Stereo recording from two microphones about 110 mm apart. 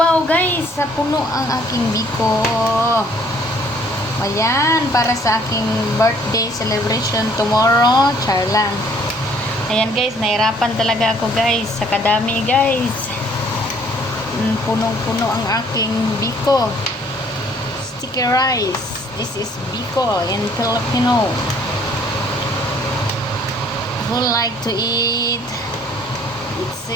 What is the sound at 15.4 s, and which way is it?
Speech, 35° left (ahead or behind).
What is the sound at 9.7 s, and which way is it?
Speech, 5° left (ahead or behind).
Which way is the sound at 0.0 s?
15° left (ahead or behind).